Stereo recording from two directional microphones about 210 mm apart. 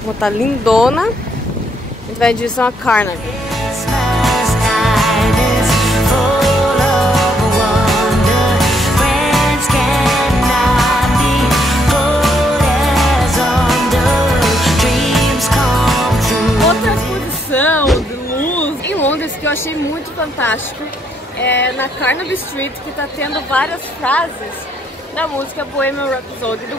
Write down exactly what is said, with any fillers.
Uma tá lindona. A gente vai em direção a Carnaby. Outra exposição de luz em Londres que eu achei muito fantástico é na Carnaby Street, que tá tendo várias frases da música Bohemian Rhapsody do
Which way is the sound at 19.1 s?
10° left (ahead or behind).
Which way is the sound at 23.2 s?
5° left (ahead or behind).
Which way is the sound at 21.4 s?
60° left (ahead or behind).